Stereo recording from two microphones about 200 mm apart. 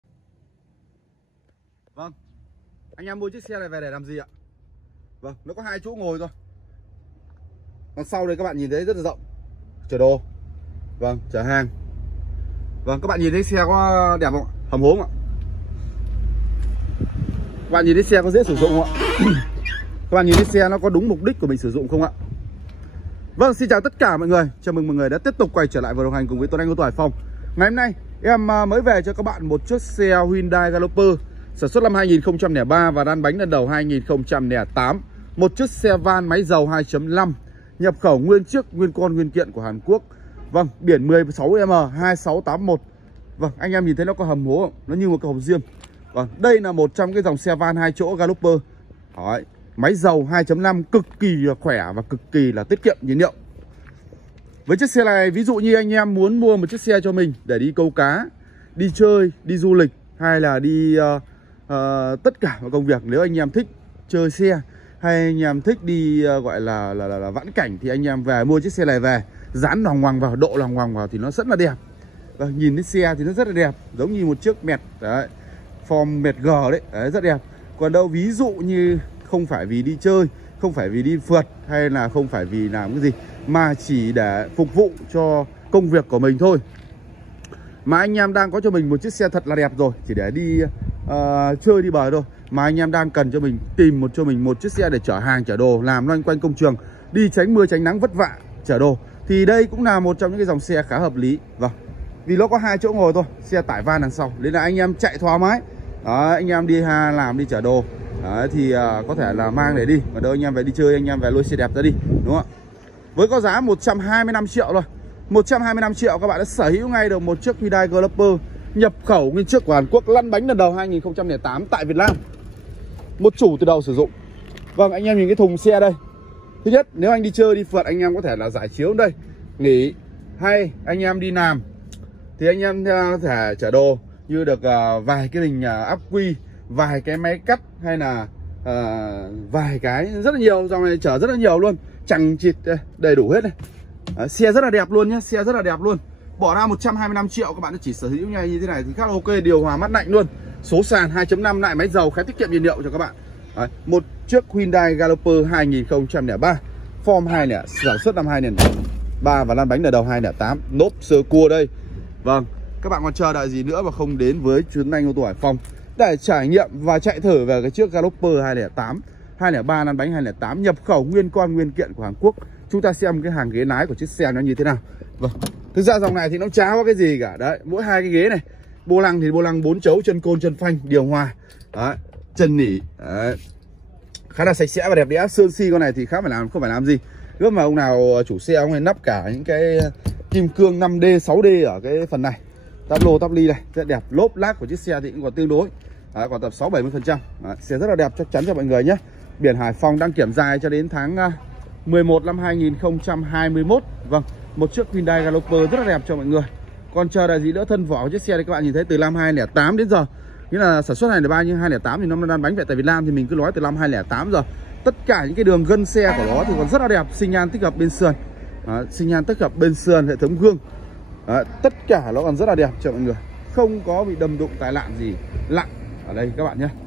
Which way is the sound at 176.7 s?
50° right (ahead or behind).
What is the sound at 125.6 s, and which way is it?
A man's voice, 35° left (ahead or behind).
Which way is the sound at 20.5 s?
15° left (ahead or behind).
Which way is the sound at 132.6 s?
5° left (ahead or behind).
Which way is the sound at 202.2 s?
65° right (ahead or behind).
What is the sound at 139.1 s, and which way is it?
Speech, 10° left (ahead or behind).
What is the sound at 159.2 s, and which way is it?
Speech, 15° left (ahead or behind).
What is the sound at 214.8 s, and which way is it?
Speech, 60° right (ahead or behind).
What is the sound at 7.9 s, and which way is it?
Speech, 5° left (ahead or behind).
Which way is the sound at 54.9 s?
60° right (ahead or behind).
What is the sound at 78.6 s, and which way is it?
Speech, 65° right (ahead or behind).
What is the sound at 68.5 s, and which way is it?
A man's voice, centre (ahead or behind).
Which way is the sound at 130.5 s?
10° left (ahead or behind).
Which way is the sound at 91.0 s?
10° left (ahead or behind).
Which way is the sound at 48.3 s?
Centre (ahead or behind).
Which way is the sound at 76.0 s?
Centre (ahead or behind).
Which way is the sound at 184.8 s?
5° left (ahead or behind).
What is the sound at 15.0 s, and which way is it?
Vehicle, centre (ahead or behind).